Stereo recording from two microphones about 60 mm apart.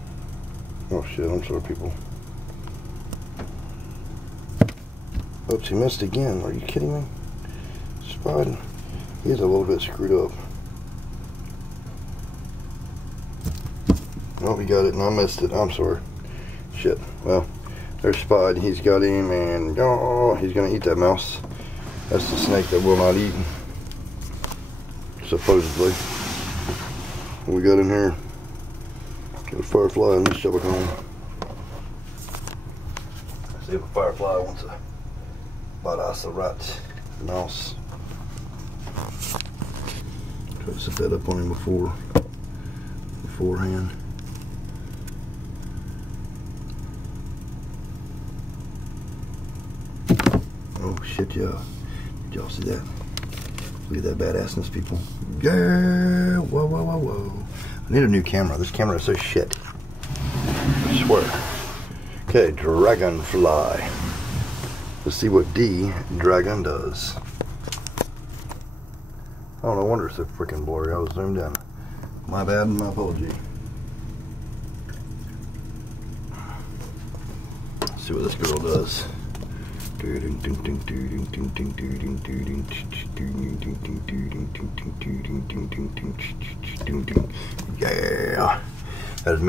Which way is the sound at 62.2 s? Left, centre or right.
Centre.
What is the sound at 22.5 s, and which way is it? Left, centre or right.
Speech, centre.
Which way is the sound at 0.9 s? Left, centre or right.
Centre.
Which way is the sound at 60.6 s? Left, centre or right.
Centre.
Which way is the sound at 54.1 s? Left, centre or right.
Left.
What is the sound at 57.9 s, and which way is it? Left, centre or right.
Mantra, left.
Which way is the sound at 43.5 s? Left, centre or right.
Centre.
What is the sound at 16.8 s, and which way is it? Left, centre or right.
Speech, left.